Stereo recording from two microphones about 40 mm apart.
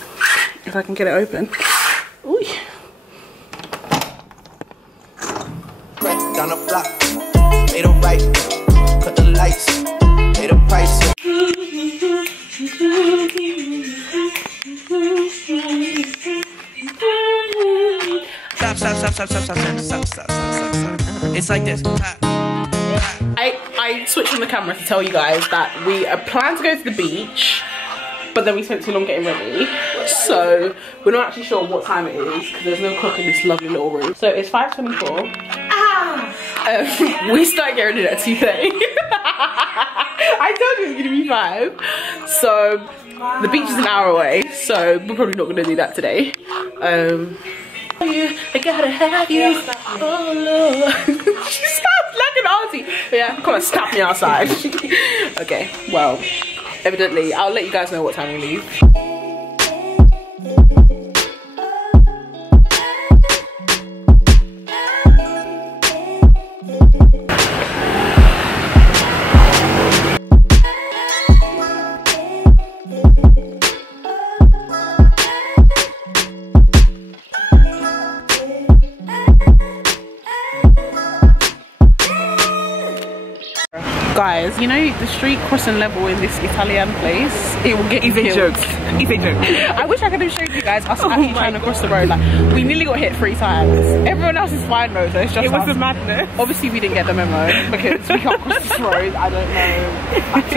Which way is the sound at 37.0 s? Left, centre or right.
Centre.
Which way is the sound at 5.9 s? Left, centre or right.
Centre.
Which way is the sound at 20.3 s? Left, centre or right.
Centre.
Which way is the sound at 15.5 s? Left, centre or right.
Right.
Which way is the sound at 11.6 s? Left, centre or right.
Right.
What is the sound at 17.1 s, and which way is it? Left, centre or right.
Female singing, right.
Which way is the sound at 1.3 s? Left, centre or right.
Centre.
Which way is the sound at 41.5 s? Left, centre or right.
Centre.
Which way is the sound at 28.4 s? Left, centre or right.
Centre.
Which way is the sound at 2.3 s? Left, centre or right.
Centre.